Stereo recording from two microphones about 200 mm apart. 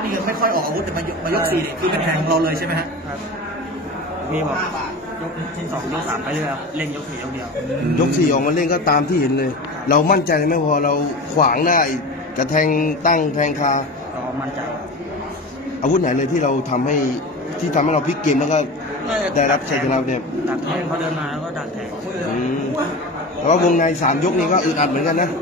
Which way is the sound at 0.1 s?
45° right (ahead or behind).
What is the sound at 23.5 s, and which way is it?
A man's voice, 40° left (ahead or behind).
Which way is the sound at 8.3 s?
45° left (ahead or behind).